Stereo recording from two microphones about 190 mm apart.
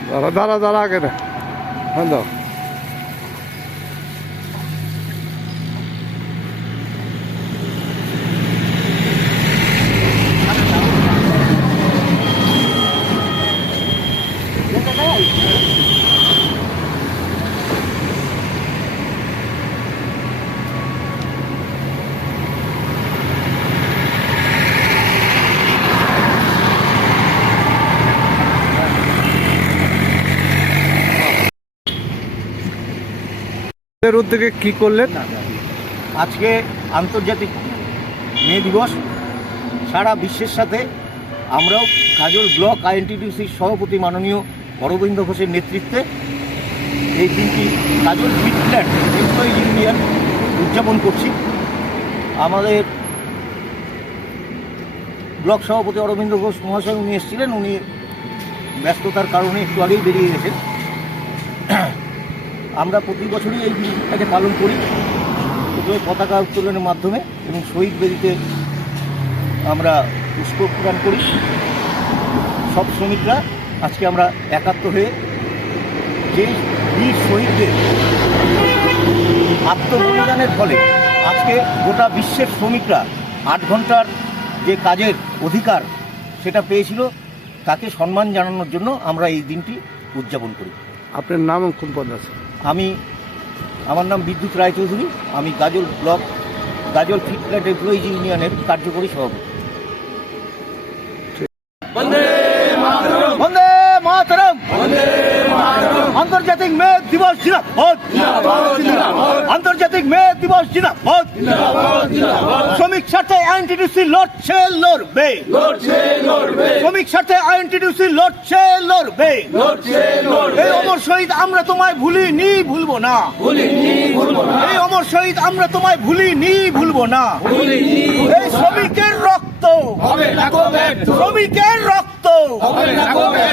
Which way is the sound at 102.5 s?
10° left (ahead or behind).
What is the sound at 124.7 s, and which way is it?
A man's voice, centre (ahead or behind).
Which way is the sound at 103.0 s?
10° left (ahead or behind).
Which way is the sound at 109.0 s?
10° left (ahead or behind).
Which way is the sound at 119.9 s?
20° right (ahead or behind).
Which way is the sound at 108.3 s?
10° right (ahead or behind).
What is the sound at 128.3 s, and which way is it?
A man's voice, 5° right (ahead or behind).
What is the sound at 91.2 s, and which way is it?
Speech, 5° right (ahead or behind).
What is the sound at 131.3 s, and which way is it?
A man's voice, 5° right (ahead or behind).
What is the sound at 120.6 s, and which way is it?
A man's voice, centre (ahead or behind).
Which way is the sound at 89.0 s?
10° right (ahead or behind).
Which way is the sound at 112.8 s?
Centre (ahead or behind).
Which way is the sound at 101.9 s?
10° left (ahead or behind).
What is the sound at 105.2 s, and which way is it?
Chant, 10° left (ahead or behind).